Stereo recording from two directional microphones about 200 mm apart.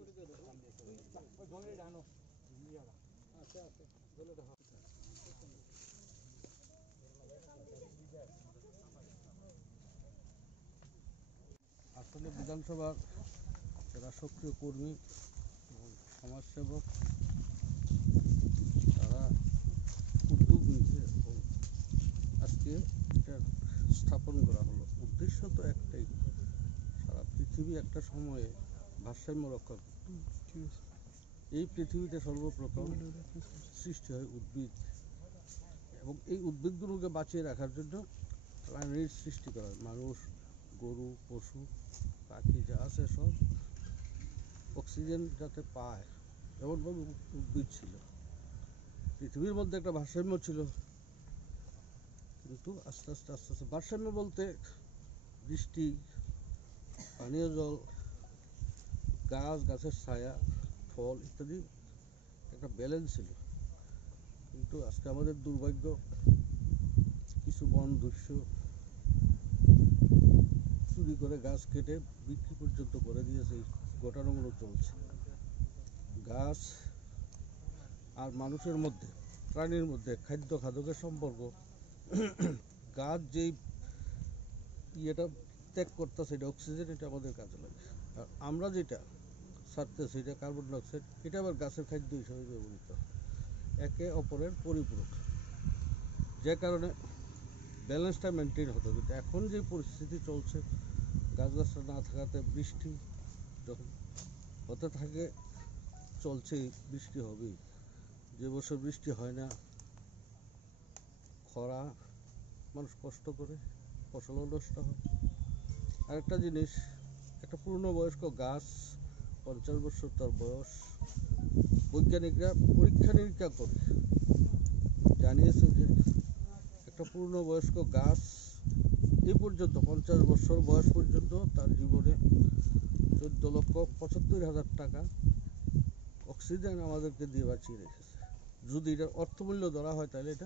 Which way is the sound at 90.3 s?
25° left (ahead or behind).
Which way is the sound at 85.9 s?
25° left (ahead or behind).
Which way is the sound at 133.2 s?
25° left (ahead or behind).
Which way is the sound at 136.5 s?
20° left (ahead or behind).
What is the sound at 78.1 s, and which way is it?
A man's voice, 25° left (ahead or behind).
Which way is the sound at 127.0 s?
20° left (ahead or behind).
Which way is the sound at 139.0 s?
20° left (ahead or behind).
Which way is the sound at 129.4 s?
20° left (ahead or behind).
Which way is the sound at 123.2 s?
25° left (ahead or behind).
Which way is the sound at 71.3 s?
20° left (ahead or behind).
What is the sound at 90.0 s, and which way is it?
Speech, centre (ahead or behind).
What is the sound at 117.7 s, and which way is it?
Speech, 25° left (ahead or behind).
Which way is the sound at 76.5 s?
Centre (ahead or behind).